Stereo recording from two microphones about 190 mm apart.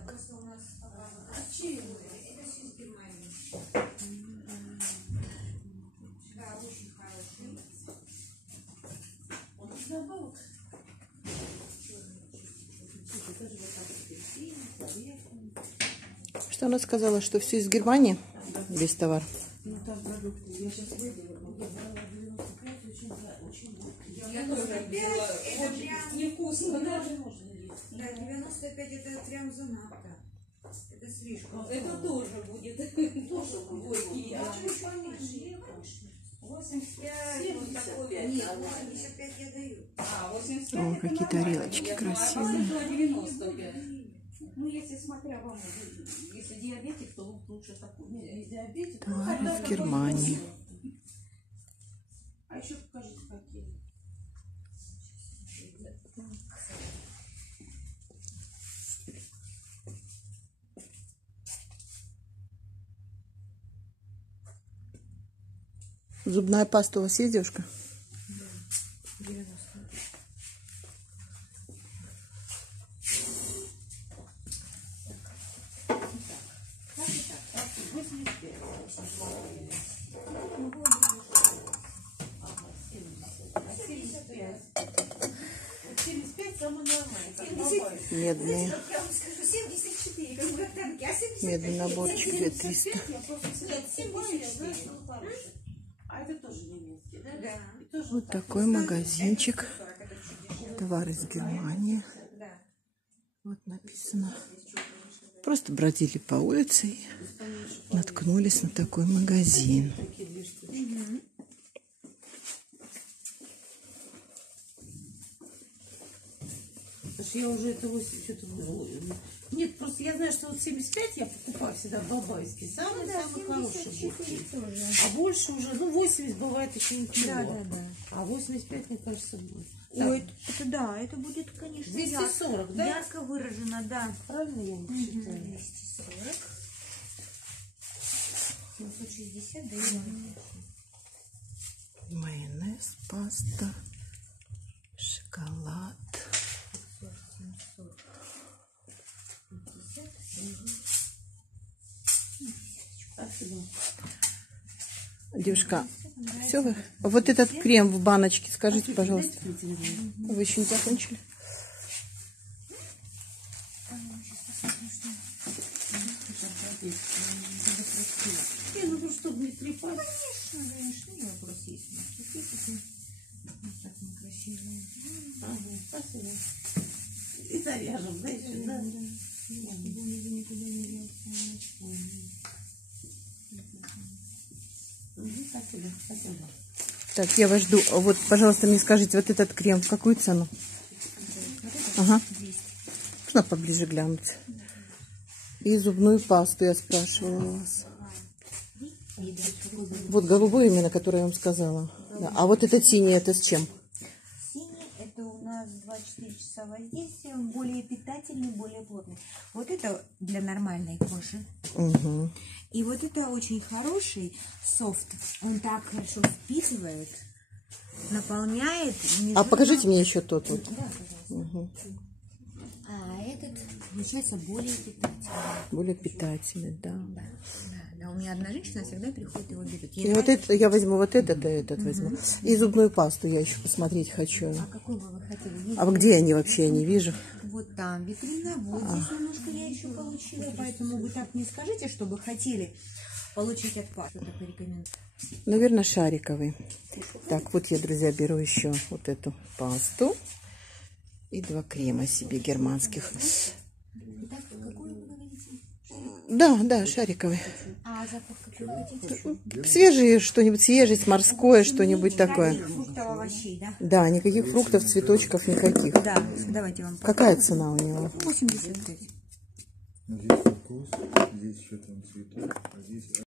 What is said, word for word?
Просто у нас это системная вещь. Да, очень хороший. Он забыл. Что она сказала, что все из Германии? Весь товар. Ну там продукты. Я сейчас выйду. Я тоже делала. Это прям невкусно. Да, девяносто пять это прям занадто. Это слишком. Это тоже будет. Тоже горький. А чуть поменьше. восемьдесят пять. Вот такой. Нет, восемьдесят пять я даю. А, восемьдесят пять. О, какие тарелочки красивые. девяносто пять. Ну, если смотря вам, если диабетик, то лучше такой. Не, диабетик. Товары в Германии. А еще покажите, какие. Зубная паста у вас есть, девушка? Да, девяносто. Медные. Медный наборчик две тысячи триста. Вот такой магазинчик. Товар из Германии. Вот написано. Просто бродили по улице и наткнулись на такой магазин. Я уже это что-то... Нет, просто я знаю, что вот семьдесят пять я покупаю всегда бабайский. Самый, ну, да, самый хороший. А больше уже, ну, восемьдесят бывает еще не кило. Да, да, да. А восемьдесят пять, мне кажется, будет. Ой, это, это да, это будет, конечно, двести сорок, ярко, да? Ярко выражено, да. Правильно я не считаю? двести сорок. семьсот шестьдесят, да, и майонез, паста, шоколад. Девушка, все вы? Вот этот крем в баночке, скажите, пожалуйста. Вы еще не закончили? Я ну чтобы не трепать. Конечно, конечно, не вопрос есть. Так некрасивые. Ага, спасибо. И заряжем, да, еще, да? Никуда не делся. Спасибо, спасибо. Так, я вас жду. Вот, пожалуйста, мне скажите, вот этот крем, в какую цену? Ага. Можно поближе глянуть? И зубную пасту я спрашивала у вас. Вот голубой именно, который я вам сказала. Да. А вот этот синий, это с чем? Синий, это у нас двадцать четыре часа воздействия, он более питательный, более плотный. Вот это для нормальной кожи. Угу. И вот это очень хороший софт. Он так хорошо впитывает, наполняет. А покажите мне еще тот вот. Да, пожалуйста. Угу. А этот получается более питательный. Более питательный, да. Да, да, да. У меня одна женщина всегда приходит его берет. И вот это, я возьму вот этот, да, этот угу. возьму. И зубную пасту я еще посмотреть хочу. А какую бы вы хотели? Видите? А где они вообще? Я не вижу. Вот там витрина, вот а. здесь немножко я еще получила, поэтому вы так не скажите, чтобы хотели получить от пасты. Наверное, шариковый. Так, вот я, друзья, беру еще вот эту пасту и два крема себе германских. Так, какой вы говорите? Да, да, шариковый. А запах какой хотите? Свежий, что-нибудь свежесть, морское, что-нибудь такое. Никаких фруктов, овощей, да? Да, никаких фруктов, цветочков, никаких. Да, давайте вам. Какая цена у него? восемьдесят пять. Здесь вкус, здесь что там цветок, а здесь...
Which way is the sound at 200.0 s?
25° left (ahead or behind).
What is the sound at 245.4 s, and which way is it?
Speech, 5° left (ahead or behind).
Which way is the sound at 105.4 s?
40° right (ahead or behind).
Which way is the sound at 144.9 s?
5° right (ahead or behind).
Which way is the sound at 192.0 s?
20° left (ahead or behind).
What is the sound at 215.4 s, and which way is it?
Speech, 50° left (ahead or behind).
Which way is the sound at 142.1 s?
15° right (ahead or behind).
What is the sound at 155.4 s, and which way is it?
Speech, 10° left (ahead or behind).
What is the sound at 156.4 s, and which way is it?
Speech, 10° right (ahead or behind).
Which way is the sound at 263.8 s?
15° left (ahead or behind).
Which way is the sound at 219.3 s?
25° left (ahead or behind).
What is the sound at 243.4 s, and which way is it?
Speech, 30° left (ahead or behind).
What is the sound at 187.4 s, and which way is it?
Speech, 10° left (ahead or behind).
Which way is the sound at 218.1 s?
5° left (ahead or behind).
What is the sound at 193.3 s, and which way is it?
Speech, 15° left (ahead or behind).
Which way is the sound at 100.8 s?
15° right (ahead or behind).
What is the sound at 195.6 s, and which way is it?
Speech, 20° left (ahead or behind).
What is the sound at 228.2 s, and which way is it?
Speech, centre (ahead or behind).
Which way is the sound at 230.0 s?
20° left (ahead or behind).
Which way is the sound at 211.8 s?
25° left (ahead or behind).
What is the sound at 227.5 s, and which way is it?
Speech, 15° left (ahead or behind).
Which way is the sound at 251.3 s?
Centre (ahead or behind).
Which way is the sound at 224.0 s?
15° left (ahead or behind).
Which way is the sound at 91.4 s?
10° right (ahead or behind).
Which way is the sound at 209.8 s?
Centre (ahead or behind).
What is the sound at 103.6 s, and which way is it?
Speech, 15° right (ahead or behind).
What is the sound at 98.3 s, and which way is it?
Speech, 5° left (ahead or behind).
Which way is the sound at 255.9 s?
Centre (ahead or behind).